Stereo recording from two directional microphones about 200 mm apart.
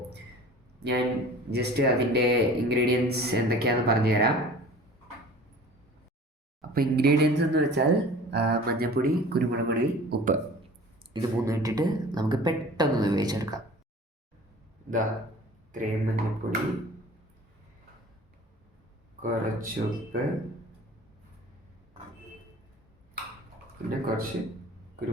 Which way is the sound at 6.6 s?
50° right (ahead or behind).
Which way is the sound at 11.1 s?
15° right (ahead or behind).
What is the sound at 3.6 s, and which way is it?
A man's voice, 50° right (ahead or behind).